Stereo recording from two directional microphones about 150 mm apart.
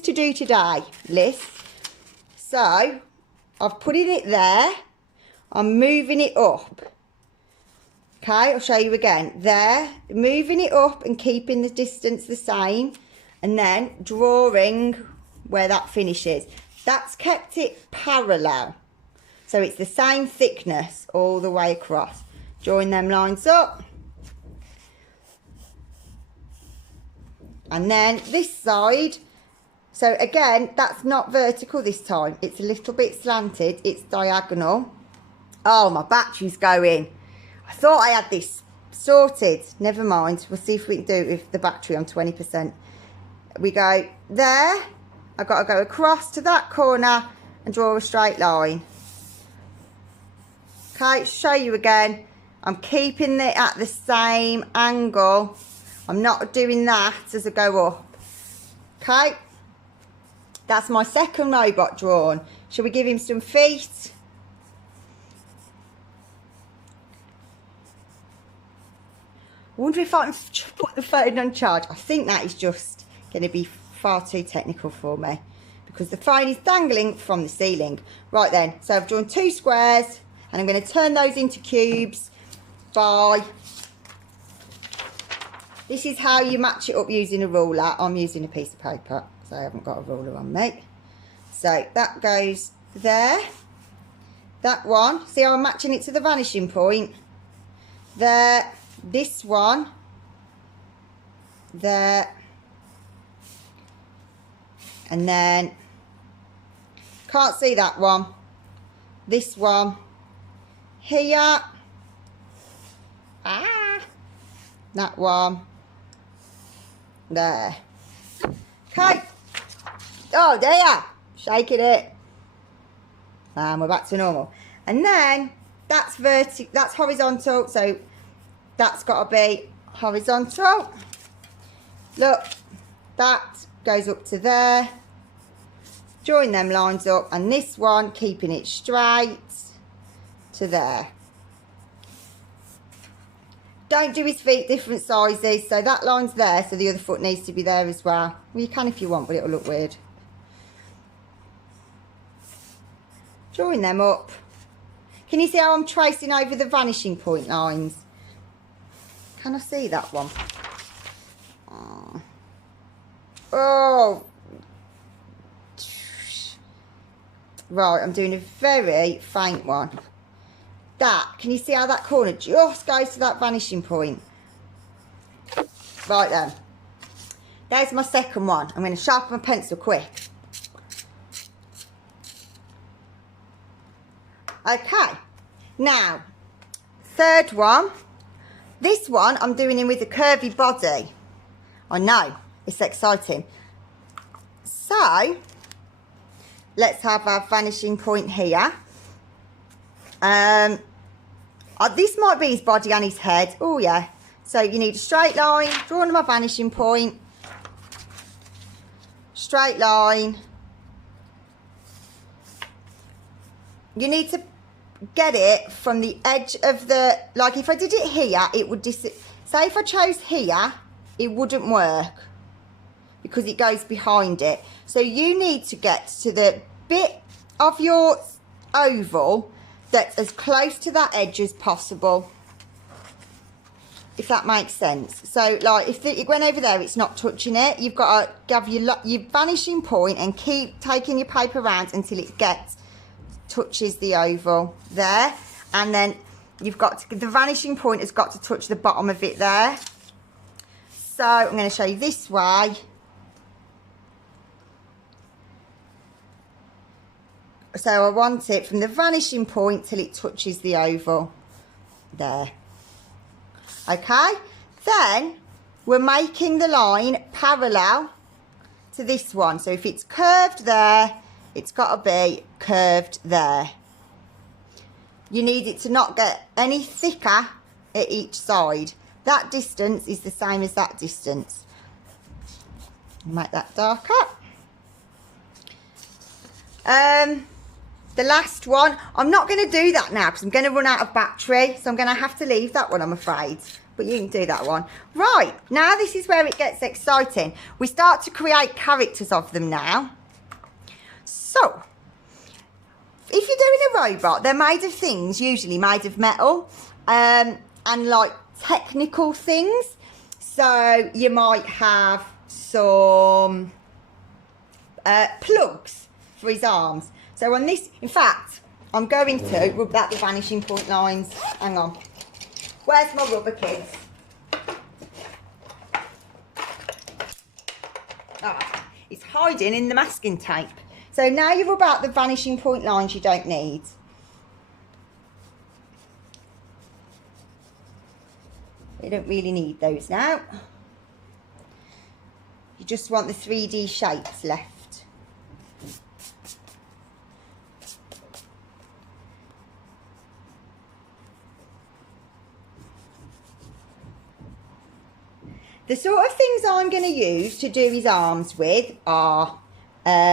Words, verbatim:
to do today list. So I've put it there, I'm moving it up. Okay, I'll show you again. There, moving it up and keeping the distance the same, and then drawing where that finishes. That's kept it parallel, so it's the same thickness all the way across. Drawing them lines up, and then this side. So again, that's not vertical this time, it's a little bit slanted, it's diagonal. Oh, my battery's going. I thought I had this sorted. Never mind, we'll see if we can do it with the battery on twenty percent. We go there, I've got to go across to that corner and draw a straight line. Okay, show you again. I'm keeping it at the same angle. I'm not doing that as I go up. Okay, that's my second robot drawn. Shall we give him some feet? I wonder if I can put the phone on charge. I think that is just going to be far too technical for me because the phone is dangling from the ceiling. Right then, so I've drawn two squares and I'm going to turn those into cubes by... This is how you match it up using a ruler. I'm using a piece of paper, so I haven't got a ruler on me. So that goes there. That one, see how I'm matching it to the vanishing point? There, this one, there, and then, can't see that one, this one, here, ah, that one, there. Okay. Oh dear, shaking it. And we're back to normal. And then that's vertical, that's horizontal, so that's got to be horizontal. Look, that goes up to there. Drawing them lines up, and this one keeping it straight to there. Don't do his feet different sizes, so that line's there, so the other foot needs to be there as well. Well, you can if you want, but it'll look weird. Drawing them up. Can you see how I'm tracing over the vanishing point lines? Can I see that one? Oh, oh. Right, I'm doing a very faint one. That, can you see how that corner just goes to that vanishing point? Right then, there's my second one. I'm going to sharpen my pencil quick. Okay, now, third one. This one I'm doing in with a curvy body. I know, it's exciting. So, let's have our vanishing point here. Um, uh, this might be his body and his head. Oh, yeah. So, you need a straight line, drawing my vanishing point. Straight line. You need to get it from the edge of the, like if I did it here, it would dis say if I chose here, it wouldn't work because it goes behind it. So you need to get to the bit of your oval that's as close to that edge as possible, if that makes sense. So like if it went over there, it's not touching it. You've got to have your, your vanishing point and keep taking your paper around until it gets touches the oval there, and then you've got to, the vanishing point has got to touch the bottom of it there. So I'm going to show you this way. So I want it from the vanishing point till it touches the oval there. Okay, then we're making the line parallel to this one. So if it's curved there, it's got to be curved there. You need it to not get any thicker at each side. That distance is the same as that distance. Make that darker. Um, the last one, I'm not going to do that now because I'm going to run out of battery. So I'm going to have to leave that one, I'm afraid. But you can do that one. Right, now this is where it gets exciting. We start to create characters of them now. So, if you're doing a robot, they're made of things, usually made of metal, um, and like technical things. So, you might have some uh, plugs for his arms. So, on this, in fact, I'm going to rub out the vanishing point lines. Hang on. Where's my rubber, kids? Ah, it's hiding in the masking tape. So now you've rub out the vanishing point lines you don't need. You don't really need those now. You just want the three D shapes left. The sort of things I'm going to use to do his arms with are... Uh,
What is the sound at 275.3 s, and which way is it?
A woman's voice, 25° right (ahead or behind).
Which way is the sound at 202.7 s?
20° right (ahead or behind).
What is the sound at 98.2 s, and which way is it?
Speech, 35° right (ahead or behind).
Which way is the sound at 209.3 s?
25° right (ahead or behind).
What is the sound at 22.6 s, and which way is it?
A man's voice, 55° right (ahead or behind).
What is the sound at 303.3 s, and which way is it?
A woman's voice, 30° right (ahead or behind).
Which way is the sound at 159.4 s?
25° right (ahead or behind).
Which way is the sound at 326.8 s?
65° left (ahead or behind).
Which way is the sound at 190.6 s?
20° left (ahead or behind).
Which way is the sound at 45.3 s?
20° right (ahead or behind).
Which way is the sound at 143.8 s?
35° right (ahead or behind).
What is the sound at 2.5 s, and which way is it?
A woman's voice, 35° right (ahead or behind).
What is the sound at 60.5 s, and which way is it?
Speech, 30° right (ahead or behind).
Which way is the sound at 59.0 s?
30° right (ahead or behind).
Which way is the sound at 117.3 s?
35° right (ahead or behind).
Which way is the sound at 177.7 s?
35° right (ahead or behind).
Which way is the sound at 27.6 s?
45° right (ahead or behind).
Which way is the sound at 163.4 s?
25° right (ahead or behind).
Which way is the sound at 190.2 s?
5° right (ahead or behind).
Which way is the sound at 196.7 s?
25° right (ahead or behind).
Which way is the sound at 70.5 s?
45° left (ahead or behind).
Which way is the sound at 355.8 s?
60° right (ahead or behind).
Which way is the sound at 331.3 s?
45° right (ahead or behind).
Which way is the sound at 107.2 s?
35° right (ahead or behind).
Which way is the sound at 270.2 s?
20° right (ahead or behind).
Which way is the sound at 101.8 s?
40° right (ahead or behind).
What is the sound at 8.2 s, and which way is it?
A woman's voice, 35° right (ahead or behind).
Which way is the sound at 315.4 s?
50° right (ahead or behind).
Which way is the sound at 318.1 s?
30° right (ahead or behind).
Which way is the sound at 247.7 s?
15° right (ahead or behind).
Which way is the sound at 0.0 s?
45° right (ahead or behind).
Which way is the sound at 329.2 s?
90° left.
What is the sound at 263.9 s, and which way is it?
A woman's voice, 25° right (ahead or behind).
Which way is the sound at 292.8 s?
20° right (ahead or behind).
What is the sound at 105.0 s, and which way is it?
Speech, 35° right (ahead or behind).